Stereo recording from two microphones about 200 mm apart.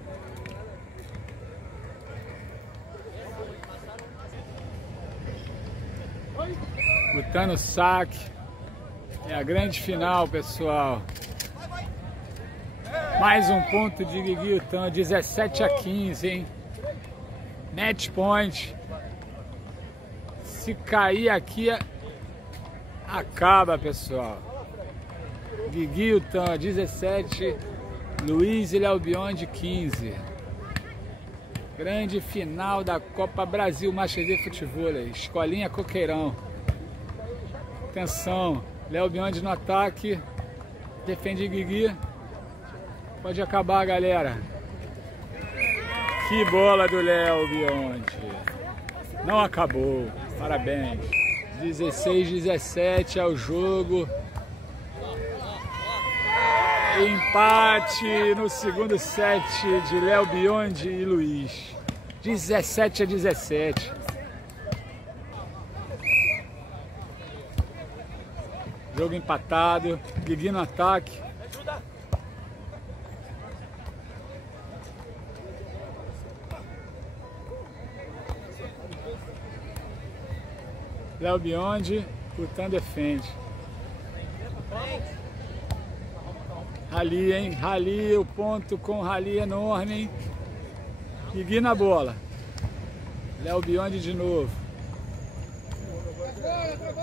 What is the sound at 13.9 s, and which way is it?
A man's voice, 10° right (ahead or behind).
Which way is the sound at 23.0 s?
Centre (ahead or behind).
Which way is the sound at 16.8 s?
25° left (ahead or behind).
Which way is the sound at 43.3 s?
5° right (ahead or behind).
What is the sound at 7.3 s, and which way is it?
A man's voice, 5° right (ahead or behind).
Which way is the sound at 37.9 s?
Centre (ahead or behind).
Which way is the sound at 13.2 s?
Centre (ahead or behind).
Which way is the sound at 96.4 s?
45° left (ahead or behind).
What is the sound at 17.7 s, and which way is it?
Speech, centre (ahead or behind).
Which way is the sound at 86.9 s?
Centre (ahead or behind).